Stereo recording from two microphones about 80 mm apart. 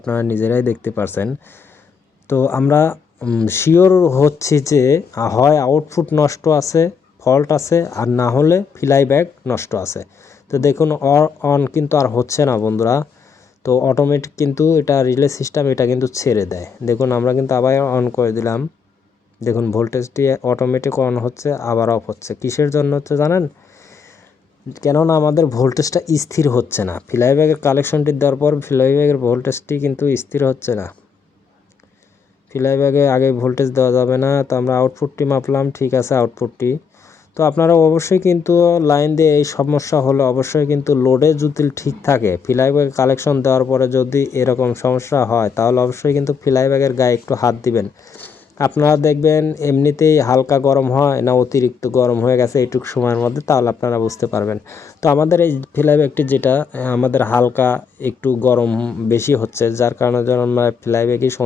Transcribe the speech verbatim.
আপনারা নিজেরাই দেখতে পারছেন। তো আমরা শিওর হচ্ছি যে হয় আউটপুট নষ্ট আছে, ফল্ট আছে, আর না হলে ফ্লাই ব্যাক নষ্ট আছে। তো দেখুন অন কিন্তু আর হচ্ছে না বন্ধুরা। তো অটোমেটিক কিন্তু এটা রিলে সিস্টেম এটা কিন্তু ছেড়ে দেয়। দেখুন আমরা কিন্তু আবার অন করে দিলাম, দেখুন ভোল্টেজটি অটোমেটিক অন হচ্ছে আবার অফ হচ্ছে। কিসের জন্য হচ্ছে জানেন? কেননা আমাদের ভোল্টেজটা স্থির হচ্ছে না। ফ্লাই ব্যাকের কালেকশনটি দেওয়ার পর ফ্লাই ব্যাকের ভোল্টেজটি কিন্তু স্থির হচ্ছে না। ফ্লাই ব্যাকে আগে ভোল্টেজ দেওয়া যাবে না। তো আমরা আউটপুটটি মাপলাম, ঠিক আছে আউটপুটটি। তো আপনারা অবশ্যই কিন্তু লাইন দিয়ে এই সমস্যা হলে অবশ্যই কিন্তু লোডে যদি ঠিক থাকে, ফ্লাই ব্যাকের কালেকশন দেওয়ার পরে যদি এরকম সমস্যা হয় তাহলে অবশ্যই কিন্তু ফ্লাই ব্যাকের গায়ে একটু হাত দিবেন। আপনারা দেখবেন এমনিতেই হালকা গরম হয় না অতিরিক্ত গরম হয়ে গেছে এইটুকু সময়ের মধ্যে, তাহলে আপনারা বুঝতে পারবেন। তো আমাদের এই ফ্লাই ব্যাকটি যেটা আমাদের হালকা একটু গরম বেশি হচ্ছে, যার কারণে যেন আমরা ফ্লাই ব্যাকই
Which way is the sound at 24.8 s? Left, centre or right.
Left.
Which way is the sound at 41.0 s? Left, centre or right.
Left.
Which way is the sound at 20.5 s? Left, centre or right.
Left.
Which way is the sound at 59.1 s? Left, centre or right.
Left.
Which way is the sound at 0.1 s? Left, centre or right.
Left.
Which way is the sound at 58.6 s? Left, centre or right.
Centre.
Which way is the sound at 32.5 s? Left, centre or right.
Left.